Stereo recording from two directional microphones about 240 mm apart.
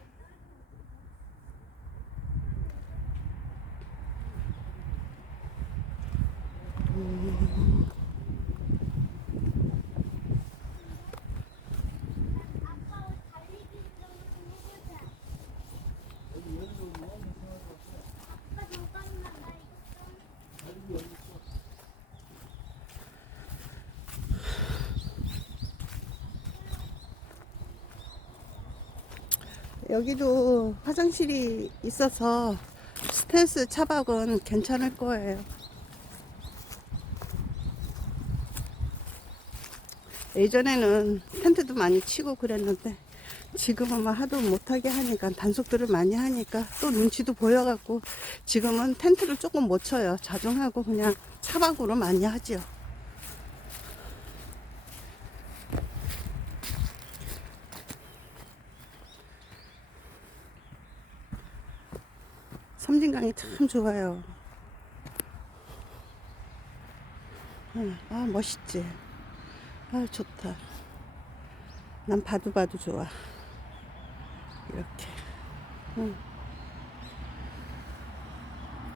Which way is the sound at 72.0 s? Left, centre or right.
Centre.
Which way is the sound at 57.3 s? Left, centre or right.
Centre.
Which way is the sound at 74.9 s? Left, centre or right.
Centre.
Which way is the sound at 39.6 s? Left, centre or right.
Centre.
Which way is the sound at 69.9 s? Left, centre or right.
Centre.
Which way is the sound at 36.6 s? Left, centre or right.
Centre.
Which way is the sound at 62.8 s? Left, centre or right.
Centre.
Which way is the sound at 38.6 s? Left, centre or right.
Centre.